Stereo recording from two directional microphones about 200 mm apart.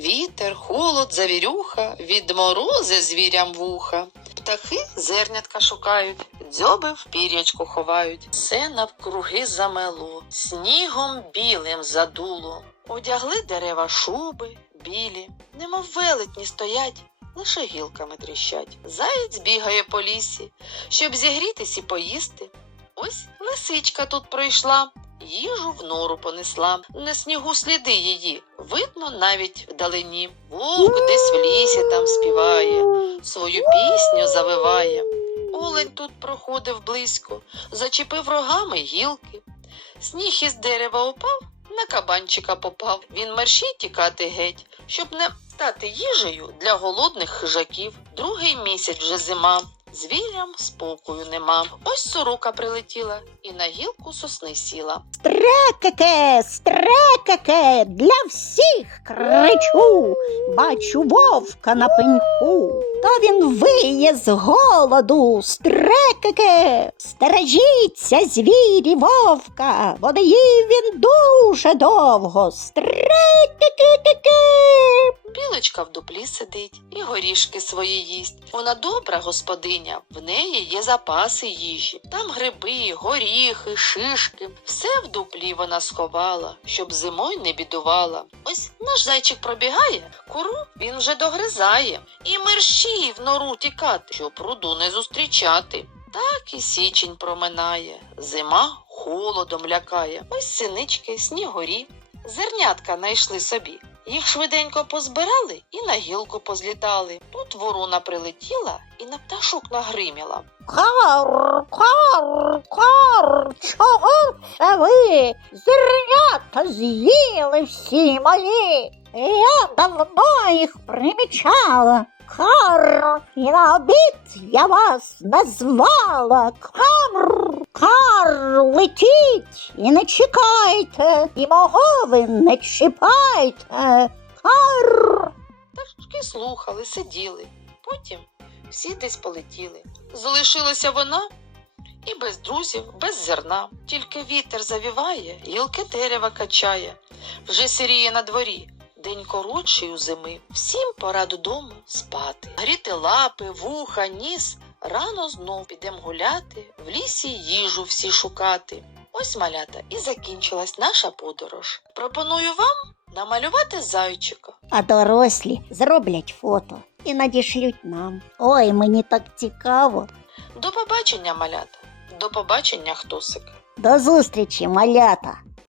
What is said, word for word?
Вітер, холод, завірюха, від морози звірям вуха. Птахи зернятка шукають, дзьоби в пір'ячку ховають. Все навкруги замело, снігом білим задуло. Одягли дерева шуби білі, немов велетні стоять, лише гілками тріщать. Заєць бігає по лісі, щоб зігрітись і поїсти. Ось лисичка тут пройшла, їжу в нору понесла. На снігу сліди її, видно навіть вдалині. Вовк десь в лісі там співає, свою пісню завиває. Олень тут проходив близько, зачепив рогами гілки. Сніг із дерева упав, на кабанчика попав. Він мерщій тікати геть, щоб не стати їжею для голодних хижаків. Другий місяць вже зима, звірям спокою нема. Ось сорока прилетіла і на гілку сосни сіла. Стрекеке, стрекеке, для всіх кричу, бачу вовка на пеньку. То він виє з голоду, стрекеке, стережіться звірі вовка, бо не їв він дуже довго, стрекеке. Білочка в дуплі сидить і горішки свої їсть. Вона добра господиня, в неї є запаси їжі. Там гриби, горіхи, шишки. Все в дуплі вона сховала, щоб зимою не бідувала. Ось наш зайчик пробігає, кору він вже догризає. І мерщій в нору тікати, щоб руду не зустрічати. Так і січень проминає, зима холодом лякає. Ось синички, снігурі, зернятка найшли собі. Їх швиденько позбирали і на гілку позлітали. Тут ворона прилетіла і на пташок нагриміла. Кар, кар, кар, чого це ви? Зернята з'їли всі мої. Я давно їх примічала. Кар, і на обід я вас назвала. Кар, кар, летіть і не чекайте, і мого ви не чіпайте. Кар. Пташки слухали, сиділи. Потім всі десь полетіли. Залишилася вона і без друзів, без зерна. Тільки вітер завіває, гілки дерева качає. Вже сіріє на дворі. День коротший у зими, всім пора додому спати. Гріти лапи, вуха, ніс, рано знов підем гуляти, в лісі їжу всі шукати. Ось, малята, і закінчилась наша подорож. Пропоную вам намалювати зайчика. А дорослі зроблять фото і надішлють нам. Ой, мені так цікаво. До побачення, малята. До побачення, хтосик. До зустрічі, малята.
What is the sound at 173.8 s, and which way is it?
Speech, 45° left (ahead or behind).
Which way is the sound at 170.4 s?
25° left (ahead or behind).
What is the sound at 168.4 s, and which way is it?
Speech, 50° left (ahead or behind).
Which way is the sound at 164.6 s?
45° left (ahead or behind).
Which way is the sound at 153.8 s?
25° left (ahead or behind).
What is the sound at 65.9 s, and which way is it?
A child's voice, 40° left (ahead or behind).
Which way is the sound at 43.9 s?
25° left (ahead or behind).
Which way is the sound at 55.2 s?
40° left (ahead or behind).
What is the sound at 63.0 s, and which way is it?
Speech, 45° left (ahead or behind).